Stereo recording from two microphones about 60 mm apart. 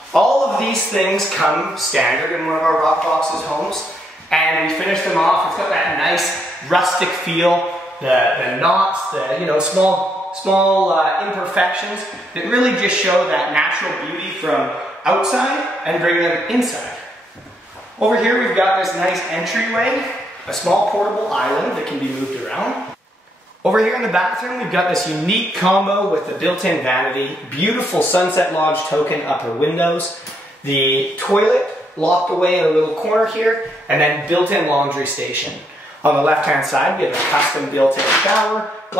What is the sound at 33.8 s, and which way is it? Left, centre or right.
A man's voice, right.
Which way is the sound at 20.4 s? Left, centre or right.
Centre.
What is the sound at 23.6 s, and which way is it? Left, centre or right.
A man's voice, centre.